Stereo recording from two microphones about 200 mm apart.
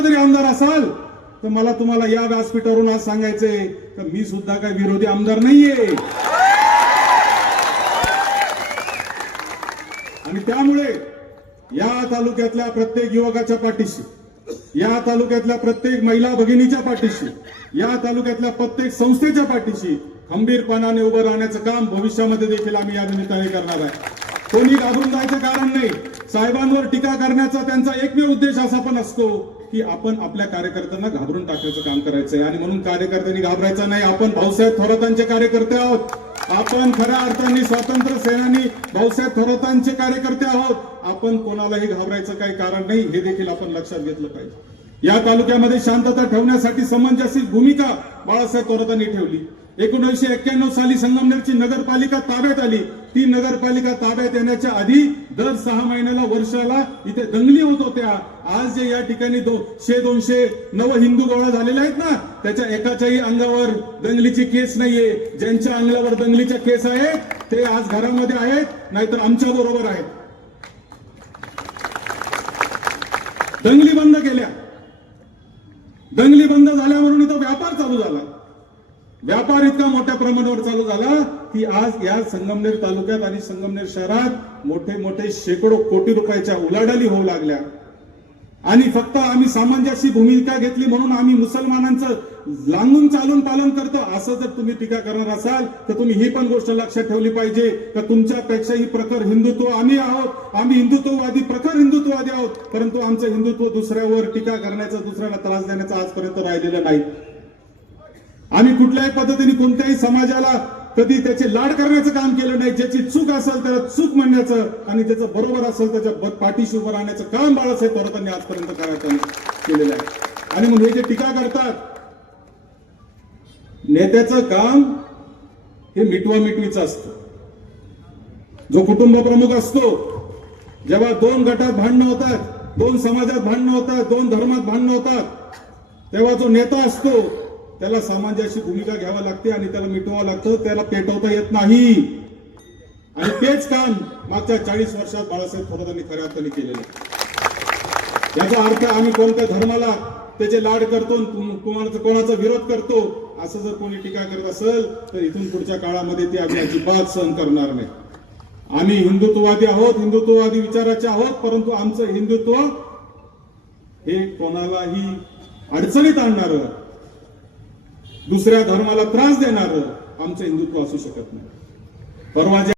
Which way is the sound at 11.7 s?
50° right (ahead or behind).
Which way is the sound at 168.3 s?
55° right (ahead or behind).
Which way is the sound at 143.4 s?
50° right (ahead or behind).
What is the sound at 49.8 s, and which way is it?
Speech, 55° right (ahead or behind).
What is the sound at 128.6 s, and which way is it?
A man's voice, 55° right (ahead or behind).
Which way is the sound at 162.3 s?
55° right (ahead or behind).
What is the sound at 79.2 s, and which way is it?
A man's voice, 55° right (ahead or behind).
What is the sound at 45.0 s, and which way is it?
Speech, 55° right (ahead or behind).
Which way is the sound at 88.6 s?
55° right (ahead or behind).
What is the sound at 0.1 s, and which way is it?
A man's voice, 55° right (ahead or behind).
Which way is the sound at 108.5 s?
55° right (ahead or behind).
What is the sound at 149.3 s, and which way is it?
A man's voice, 55° right (ahead or behind).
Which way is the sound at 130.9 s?
55° right (ahead or behind).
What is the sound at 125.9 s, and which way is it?
A man's voice, 55° right (ahead or behind).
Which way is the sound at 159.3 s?
55° right (ahead or behind).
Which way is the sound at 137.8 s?
55° right (ahead or behind).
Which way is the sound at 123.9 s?
55° right (ahead or behind).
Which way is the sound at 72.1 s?
55° right (ahead or behind).